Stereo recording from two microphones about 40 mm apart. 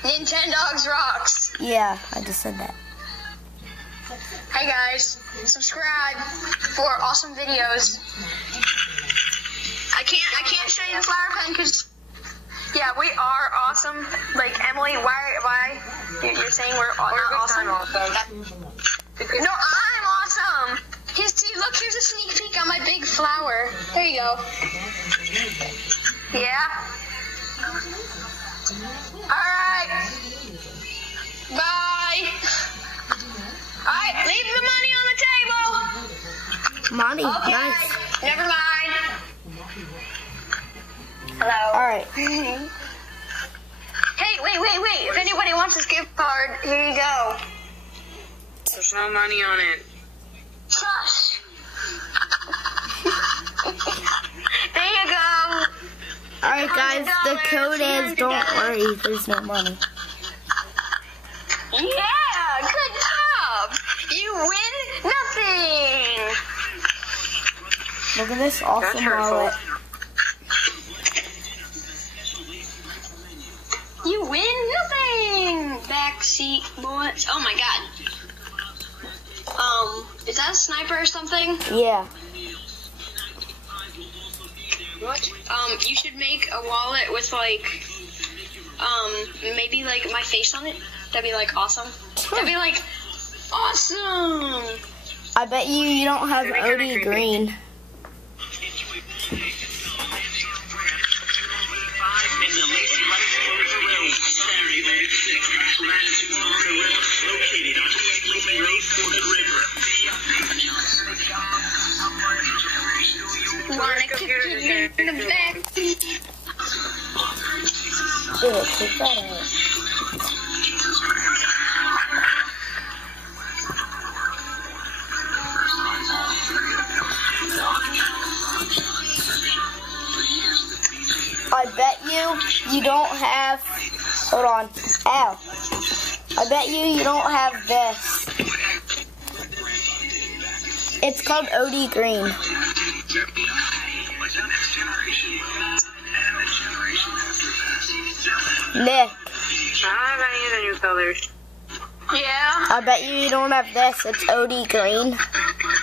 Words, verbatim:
Nintendogs rocks. Yeah, I just said that. Hey guys, subscribe for awesome videos. I can't I can't show you the flower pen because yeah, we are awesome. Like Emily, why why you're saying we're, we're not awesome? awesome. No, I'm awesome. Here's, see, look, here's a sneak peek on my big flower. There you go. Yeah. Alright. Bye. Alright, leave the money on the table. Money, okay. Nice. Never mind. Hello. Alright. Hey, wait, wait, wait. If anybody wants this gift card, here you go. There's no money on it. Shush. There you go. Alright guys, the code is, don't worry, there's no money. Yeah, good job. You win nothing. Look at this awesome wallet. You win nothing. Backseat bullets. Oh my god. Um, is that a sniper or something? Yeah. What? Um, you should make a wallet with, like, um, maybe, like, my face on it. That'd be, like, awesome. That'd be, like, awesome! I bet you you don't have Odie Green. Wanna kick it in the back? Ew, take that out. I bet you you don't have. Hold on. Ow. I bet you you don't have this. It's called Odie Green. Nick. I don't have any of the new colors. Yeah. I bet you you don't have this. It's Odie Green.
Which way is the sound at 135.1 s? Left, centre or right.
Left.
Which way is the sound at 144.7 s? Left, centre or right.
Right.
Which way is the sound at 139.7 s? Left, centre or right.
Left.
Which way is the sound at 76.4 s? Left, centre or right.
Centre.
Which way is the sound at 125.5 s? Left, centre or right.
Centre.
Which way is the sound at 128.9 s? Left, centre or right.
Left.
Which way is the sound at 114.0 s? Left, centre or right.
Centre.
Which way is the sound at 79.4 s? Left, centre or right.
Centre.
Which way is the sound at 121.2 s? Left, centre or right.
Left.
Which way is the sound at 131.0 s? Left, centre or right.
Left.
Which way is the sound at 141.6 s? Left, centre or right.
Left.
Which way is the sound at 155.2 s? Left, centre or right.
Right.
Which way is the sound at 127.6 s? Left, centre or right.
Left.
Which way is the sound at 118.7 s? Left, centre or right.
Left.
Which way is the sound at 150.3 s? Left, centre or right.
Centre.